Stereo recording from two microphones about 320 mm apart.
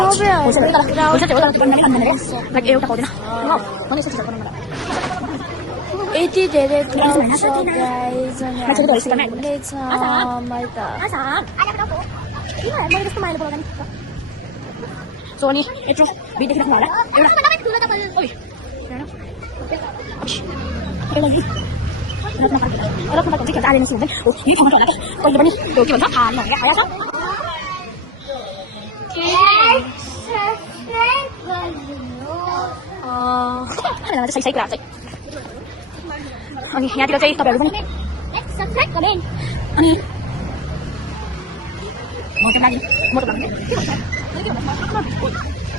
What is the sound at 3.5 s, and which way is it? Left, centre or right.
Speech, centre.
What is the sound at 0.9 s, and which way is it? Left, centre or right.
A woman's voice, centre.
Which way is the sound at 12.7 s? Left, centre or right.
Centre.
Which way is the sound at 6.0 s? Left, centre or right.
Centre.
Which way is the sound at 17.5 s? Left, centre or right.
Right.